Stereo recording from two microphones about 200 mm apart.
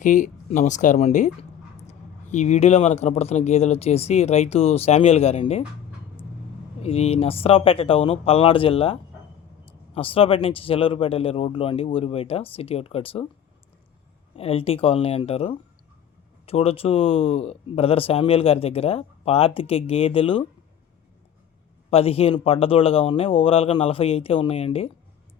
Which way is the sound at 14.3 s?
30° left (ahead or behind).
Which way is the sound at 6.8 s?
30° left (ahead or behind).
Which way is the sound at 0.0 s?
40° left (ahead or behind).